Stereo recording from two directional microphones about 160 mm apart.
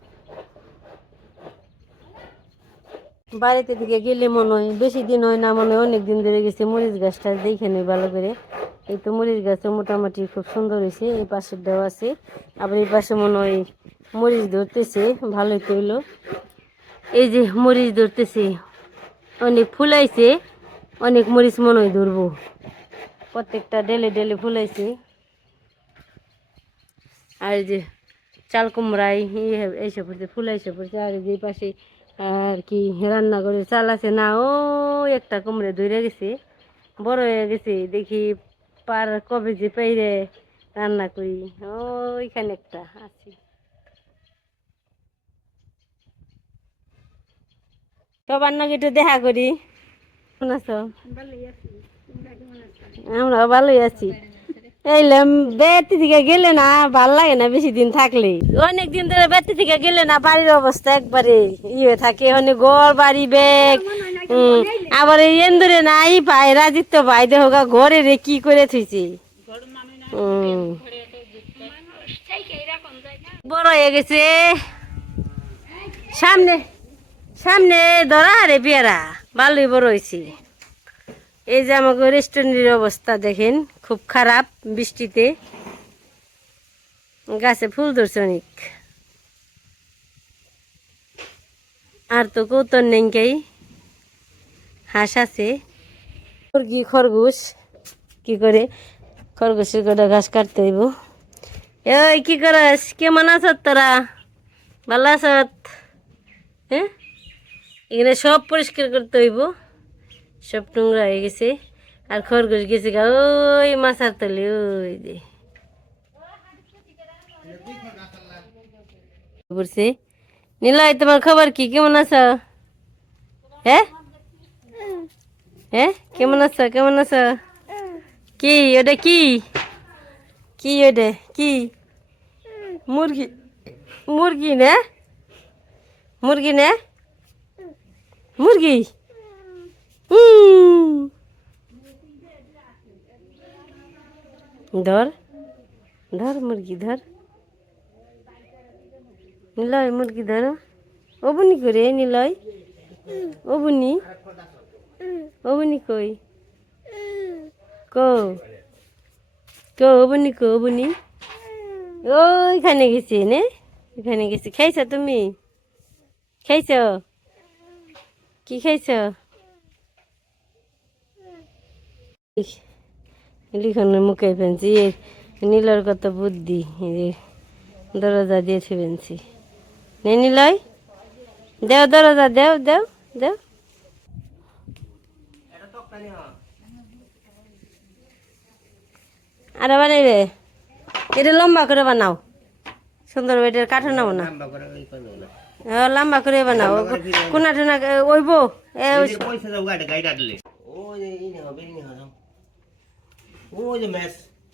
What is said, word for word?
বাড়িতে থেকে গেলে মনে হয় বেশি দিন হয় না, মনে হয় অনেক দিন ধরে গেছে। মরিচ গাছটা দেখে নেই ভালো করে। এই তো মরিচ গাছটা মোটামুটি খুব সুন্দর হয়েছে। এই পাশের দেওয়া আছে, আবার এই পাশে মনে হয় মরিচ ধরতেছে, ভালোই তো হইলো। এই যে মরিচ ধরতেছে, অনেক ফুলাইছে, অনেক মরিচ মনে হয় ধরবো। প্রত্যেকটা ডেলে ডেলে ফুলাইছে। আর যে চাল কুমড়াই এইসব পড়ছে, ফুলাইসে পড়ছে। আর যে পাশে আর কি রান্নাঘরে চাল আছে না, ও একটা কুমড়ে ধরে গেছে, বড় হয়ে গেছে। দেখি পার কবে যে পাইরে রান্না করি। ওইখানে একটা আছে। সবার নাকি একটু দেখা করি। কেমন আছো? আমরা ভালোই আছি। এইলাম বেড়াতে থেকে গেলে না ভাল লাগে না, বেশি দিন থাকলে। অনেকদিন ধরে বেড়াতে থেকে গেলে না বাড়ির অবস্থা একবারে ইয়ে থাকে, অনেক ঘর বাড়ি ব্যাগ। হম আবার এই এন্দুরে নাই ভাই রাজিত্ব ভাই দেখো ঘরে রে কি করে থুইছি। হম বড় হয়ে গেছে। সামনে সামনে ধরা রে পেয়ারা ভালোই বড় হয়েছি। এই যে আমাকে রেস্টুরেন্টের অবস্থা দেখেন, খুব খারাপ বৃষ্টিতে। গাছে ফুল ধরছে অনেক, আর তো কৌতর নেই। কাই হাঁস আছে, মুরগি খরগোশ কি করে খরগোশের কটা ঘাস কাটতে হইব। এই কি করস? কেমন আছ তোরা? ভালো আছ? হ্যাঁ এখানে সব পরিষ্কার করতে হইব, সব নোংরা হয়ে গেছে। আর খরগোশ গেছে গা ওই মাছার তলে। ওই যে পড়ছে। নিলয় তোমার খবর কি? কেমন আছ? হ্যাঁ হ্যাঁ কেমন আছ? কেমন আছ? কি ওটা? কি কি ওটা? কি মুরগি? মুরগি না? মুরগি না? মুরগি ধর ধর মুরগি ধর। নিলয় মুরগি ধর। ওবনি করে নিলয়, ওবনি ওবনি কই কো কো ওবনি কো ওবনি ওইখানে গেছে নে, এখানে গেছে। খাইছ তুমি? খাইছ? কি খাইছ? লিখনের মুখে ফেলছি। নীলর কত বুদ্ধি, দরজা দিয়েছে ফেলছি। নে নিলয় দেও দরজা, দেও দেও দেও। আর বানাইবে এটা লম্বা করে বানাও, সুন্দর এটার কাঠো নাও না, লম্বা করে বানাও। কোনা টোনা ওইব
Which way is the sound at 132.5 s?
10° left (ahead or behind).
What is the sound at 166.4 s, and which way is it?
A woman's voice, 5° left (ahead or behind).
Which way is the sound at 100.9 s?
15° left (ahead or behind).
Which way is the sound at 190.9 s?
20° left (ahead or behind).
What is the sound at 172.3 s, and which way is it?
A woman's voice, centre (ahead or behind).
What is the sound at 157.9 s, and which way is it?
Speech, 5° left (ahead or behind).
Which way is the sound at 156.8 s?
25° left (ahead or behind).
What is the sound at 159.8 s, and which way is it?
A woman's voice, centre (ahead or behind).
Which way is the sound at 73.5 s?
5° right (ahead or behind).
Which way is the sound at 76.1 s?
10° left (ahead or behind).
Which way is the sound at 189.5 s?
5° left (ahead or behind).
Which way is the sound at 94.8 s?
5° left (ahead or behind).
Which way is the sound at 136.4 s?
5° left (ahead or behind).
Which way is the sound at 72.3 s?
20° left (ahead or behind).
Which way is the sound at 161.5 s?
15° left (ahead or behind).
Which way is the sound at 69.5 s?
50° left (ahead or behind).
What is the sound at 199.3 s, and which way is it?
Speech, 20° left (ahead or behind).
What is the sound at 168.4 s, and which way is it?
A woman's voice, 5° left (ahead or behind).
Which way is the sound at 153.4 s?
10° left (ahead or behind).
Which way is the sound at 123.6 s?
Centre (ahead or behind).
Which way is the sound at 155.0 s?
15° left (ahead or behind).